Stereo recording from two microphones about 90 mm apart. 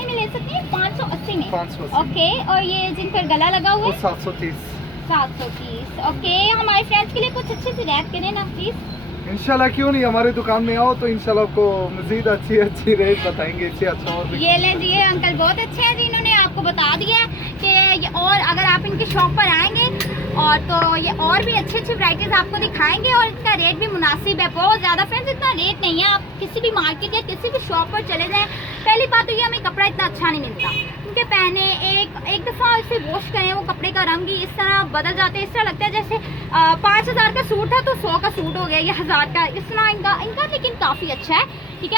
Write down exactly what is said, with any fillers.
ले सकते हैं पाँच सौ अस्सी में। पाँच सौ ओके। और ये जिन पर गला लगा हुआ है सात सौ तीस। सात सौ तीस ओके। हमारे फ्रेंड्स के लिए कुछ अच्छे से रेट करें ना प्लीज। इंशाल्लाह, क्यों नहीं, हमारे दुकान में आओ तो इंशाल्लाह आपको मजीद अच्छी अच्छी रेट बताएंगे। इससे अच्छा और ये ले जी, ये अंकल बहुत अच्छे हैं जी, इन्होंने आपको बता दिया कि और अगर आप इनकी शॉप पर आएंगे और तो ये और भी अच्छी अच्छी वैरायटीज आपको दिखाएंगे और इसका रेट भी मुनासिब है बहुत ज़्यादा। फ्रेंड्स इतना रेट नहीं है, आप किसी भी मार्केट या किसी भी शॉप पर चले जाएँ, पहली बात तो ये हमें कपड़ा इतना अच्छा नहीं मिलता, क्योंकि पहने एक एक दफ़ा इसे वॉश करें वो कपड़े का रंग ही इस तरह बदल जाते हैं, इस तरह लगता है जैसे पाँच हज़ार का सूट है तो सौ का सूट हो गया या हज़ार का, इस तरह इनका इनका लेकिन काफ़ी अच्छा है। ठीक है,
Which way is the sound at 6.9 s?
90° left.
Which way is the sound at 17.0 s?
45° left (ahead or behind).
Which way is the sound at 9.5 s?
20° left (ahead or behind).